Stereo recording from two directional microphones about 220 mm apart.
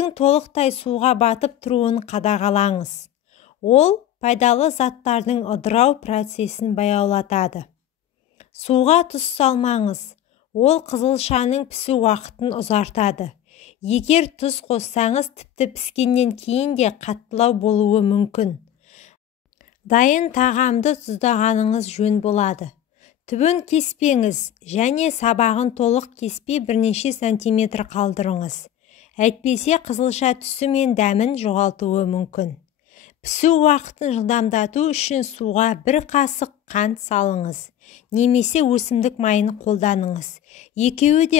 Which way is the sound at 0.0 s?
25° left (ahead or behind).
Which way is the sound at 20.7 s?
30° left (ahead or behind).